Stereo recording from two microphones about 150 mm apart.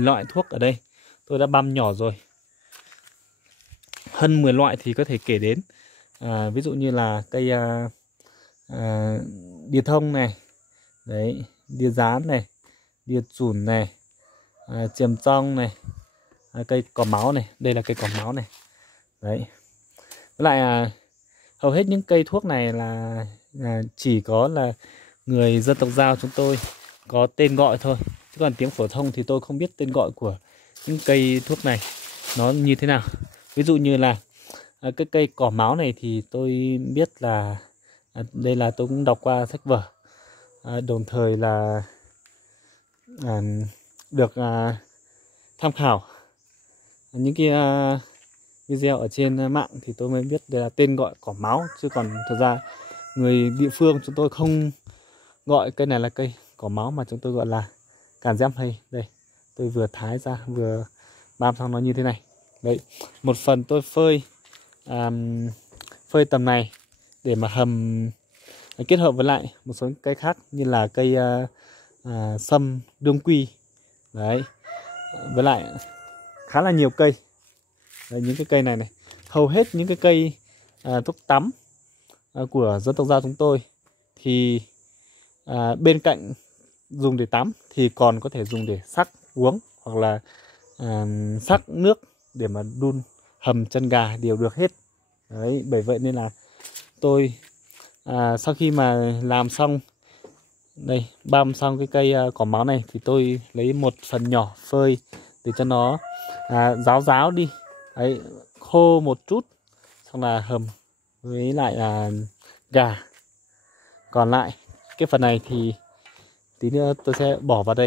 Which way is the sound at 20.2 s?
25° left (ahead or behind).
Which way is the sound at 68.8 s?
30° left (ahead or behind).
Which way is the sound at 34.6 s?
35° left (ahead or behind).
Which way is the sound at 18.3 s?
20° left (ahead or behind).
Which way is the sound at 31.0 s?
60° left (ahead or behind).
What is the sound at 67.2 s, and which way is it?
Chicken, 35° left (ahead or behind).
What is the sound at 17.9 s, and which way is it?
Speech, centre (ahead or behind).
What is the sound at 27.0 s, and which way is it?
Speech, 65° left (ahead or behind).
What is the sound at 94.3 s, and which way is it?
Speech, 20° left (ahead or behind).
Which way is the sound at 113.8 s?
20° left (ahead or behind).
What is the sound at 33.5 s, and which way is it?
Speech, 50° left (ahead or behind).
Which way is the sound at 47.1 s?
35° left (ahead or behind).